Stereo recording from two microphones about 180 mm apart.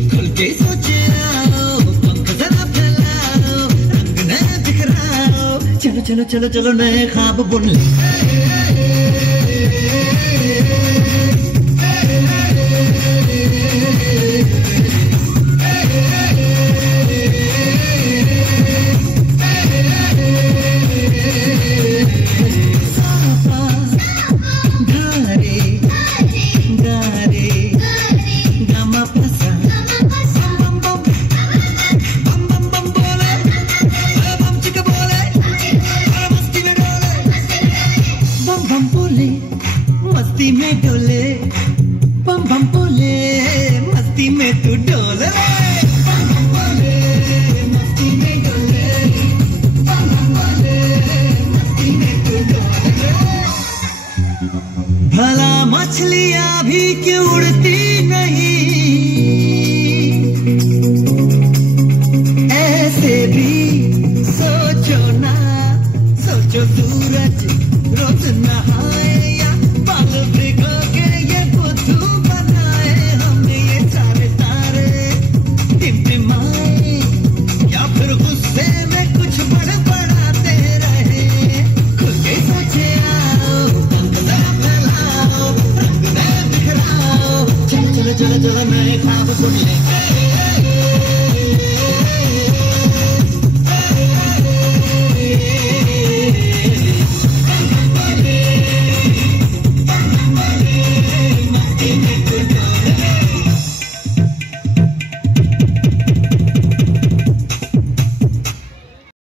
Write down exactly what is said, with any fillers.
खुल के सोचो पंख जरा फैलाओ रंग नया बिखराओ चलो चलो चलो चलो नए ख्वाब बुन ले मस्ती में डोले बम बम बोले मस्ती में तू डोले बम बम बोले मस्ती में डोले बम बम बोले मस्ती में तू डोले भला मछलियां भी क्यों उड़ती नहीं ऐसे भी सोचो ना सोचो सूरज रोज नहाए चलो चलो नए ख्वाब बुन ले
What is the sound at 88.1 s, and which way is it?
Music, 45° right (ahead or behind).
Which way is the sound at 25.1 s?
45° right (ahead or behind).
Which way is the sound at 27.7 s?
45° right (ahead or behind).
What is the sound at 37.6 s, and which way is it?
Music, 50° right (ahead or behind).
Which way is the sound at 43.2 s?
50° right (ahead or behind).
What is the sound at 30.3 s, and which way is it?
Music, 45° right (ahead or behind).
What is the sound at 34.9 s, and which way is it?
Music, 45° right (ahead or behind).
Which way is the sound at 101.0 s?
45° right (ahead or behind).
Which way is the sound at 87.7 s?
25° right (ahead or behind).